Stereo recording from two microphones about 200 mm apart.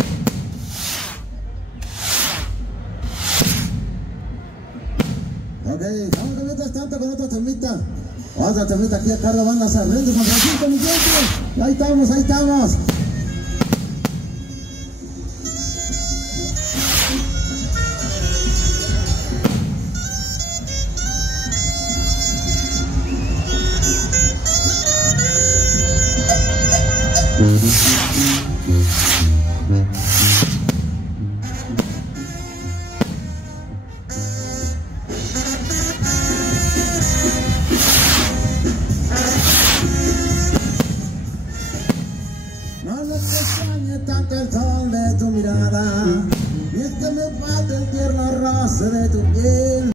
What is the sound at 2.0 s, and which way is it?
Music, 5° right (ahead or behind).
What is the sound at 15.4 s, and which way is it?
Music, 55° right (ahead or behind).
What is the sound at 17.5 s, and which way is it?
Music, 55° right (ahead or behind).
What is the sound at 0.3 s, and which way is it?
Fireworks, 5° right (ahead or behind).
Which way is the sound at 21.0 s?
55° right (ahead or behind).